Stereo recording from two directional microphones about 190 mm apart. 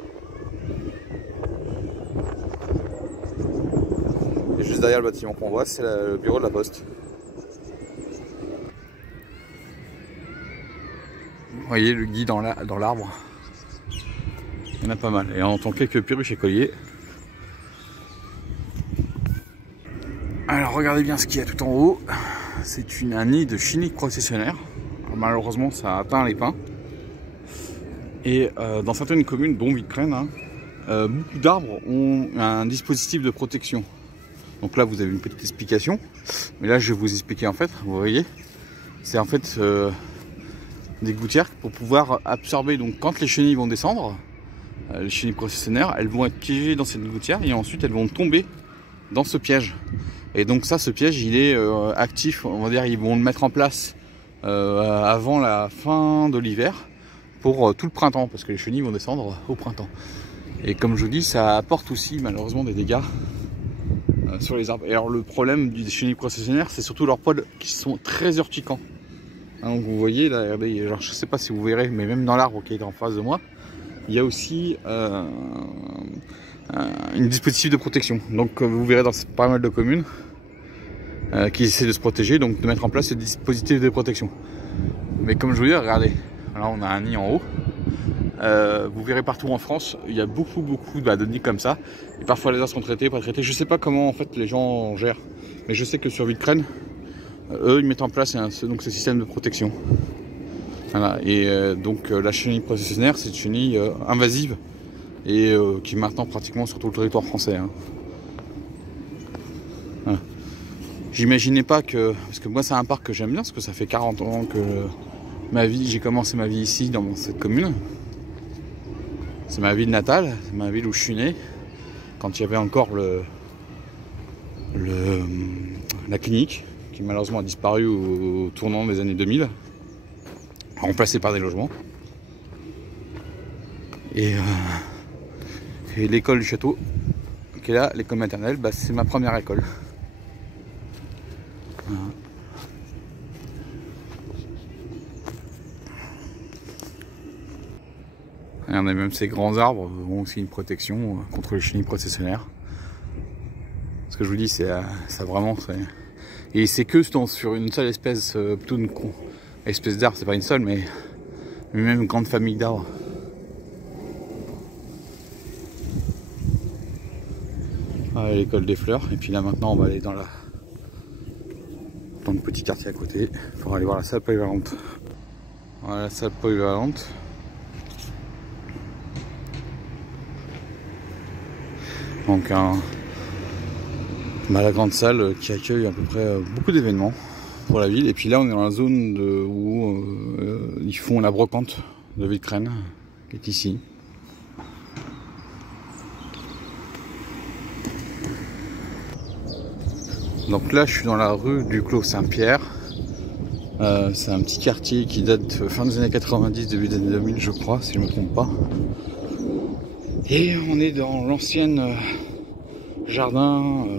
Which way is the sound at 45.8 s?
25° right (ahead or behind).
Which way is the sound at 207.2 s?
35° right (ahead or behind).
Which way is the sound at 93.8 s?
40° right (ahead or behind).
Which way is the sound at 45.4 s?
Centre (ahead or behind).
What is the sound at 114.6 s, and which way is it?
Speech, 30° right (ahead or behind).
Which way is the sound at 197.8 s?
50° right (ahead or behind).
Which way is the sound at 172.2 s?
15° right (ahead or behind).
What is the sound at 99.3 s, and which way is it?
Speech, centre (ahead or behind).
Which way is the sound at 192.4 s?
20° right (ahead or behind).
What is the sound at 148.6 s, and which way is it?
Speech, 5° right (ahead or behind).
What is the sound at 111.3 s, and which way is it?
Speech, 20° right (ahead or behind).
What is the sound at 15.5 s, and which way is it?
Speech, 20° right (ahead or behind).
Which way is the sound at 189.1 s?
55° right (ahead or behind).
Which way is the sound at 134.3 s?
20° right (ahead or behind).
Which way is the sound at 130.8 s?
20° right (ahead or behind).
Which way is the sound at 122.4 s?
35° right (ahead or behind).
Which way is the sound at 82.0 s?
15° right (ahead or behind).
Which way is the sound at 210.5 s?
40° right (ahead or behind).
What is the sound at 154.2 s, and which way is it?
Speech, 20° right (ahead or behind).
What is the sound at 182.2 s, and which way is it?
Speech, 15° right (ahead or behind).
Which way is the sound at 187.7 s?
35° right (ahead or behind).